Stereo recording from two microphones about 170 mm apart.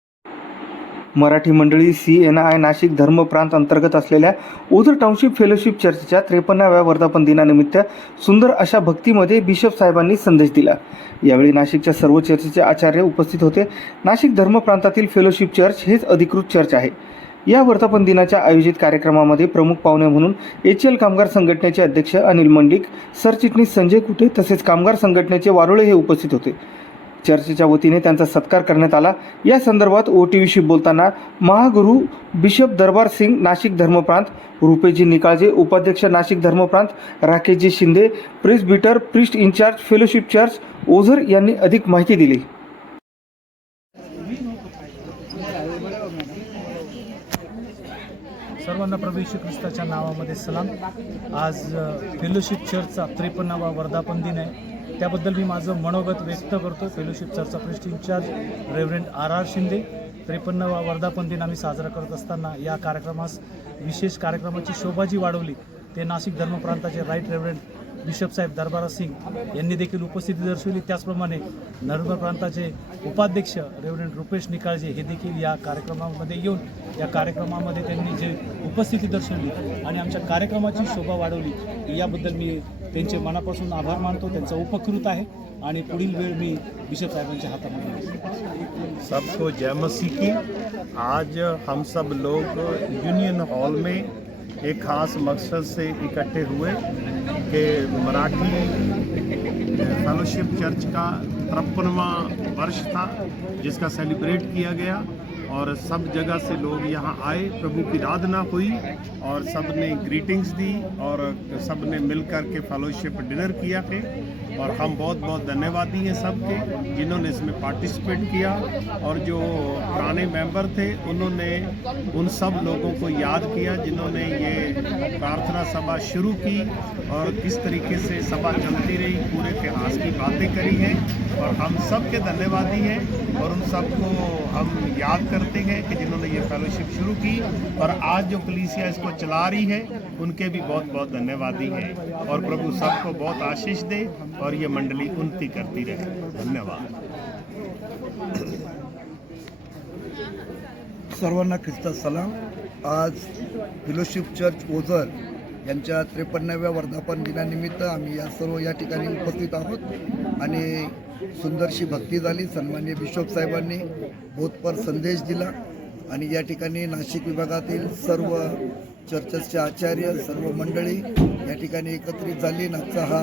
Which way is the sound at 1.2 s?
20° left (ahead or behind).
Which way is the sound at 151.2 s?
5° left (ahead or behind).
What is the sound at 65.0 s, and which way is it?
A man's voice, 20° right (ahead or behind).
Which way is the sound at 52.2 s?
20° right (ahead or behind).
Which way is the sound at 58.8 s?
20° right (ahead or behind).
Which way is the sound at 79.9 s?
25° right (ahead or behind).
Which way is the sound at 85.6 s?
25° right (ahead or behind).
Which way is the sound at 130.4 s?
15° right (ahead or behind).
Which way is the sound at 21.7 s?
20° left (ahead or behind).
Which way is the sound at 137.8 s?
Centre (ahead or behind).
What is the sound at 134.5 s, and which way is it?
Speech, 5° right (ahead or behind).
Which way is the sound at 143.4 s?
5° right (ahead or behind).